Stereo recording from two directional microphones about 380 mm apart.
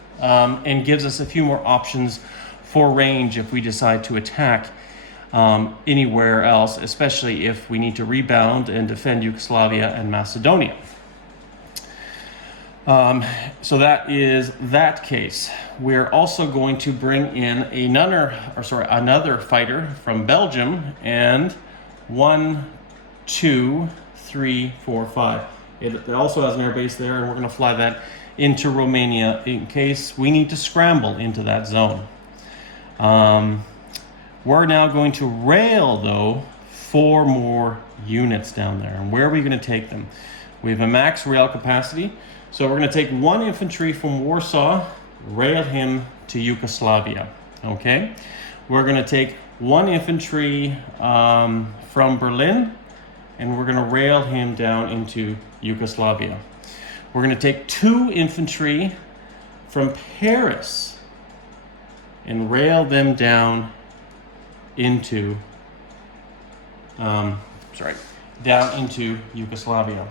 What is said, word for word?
um, and gives us a few more options for range if we decide to attack um, anywhere else, especially if we need to rebound and defend Yugoslavia and Macedonia. Um, so that is that case. We're also going to bring in another, or sorry, another fighter from Belgium, and one, two, three, four, five. It, it also has an air base there, and we're going to fly that into Romania in case we need to scramble into that zone. Um, we're now going to rail, though, four more units down there. And where are we going to take them? We have a max rail capacity. So we're going to take one infantry from Warsaw, rail him to Yugoslavia, okay? We're going to take one infantry um, from Berlin, and we're going to rail him down into Yugoslavia. We're going to take two infantry from Paris and rail them down into, um, sorry, down into Yugoslavia.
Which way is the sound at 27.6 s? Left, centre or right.
Left.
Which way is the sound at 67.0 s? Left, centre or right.
Left.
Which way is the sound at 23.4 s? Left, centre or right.
Centre.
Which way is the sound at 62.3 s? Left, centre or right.
Left.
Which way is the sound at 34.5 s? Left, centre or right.
Left.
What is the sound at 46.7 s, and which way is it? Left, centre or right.
Speech, left.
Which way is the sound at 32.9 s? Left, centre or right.
Left.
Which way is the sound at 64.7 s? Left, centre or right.
Left.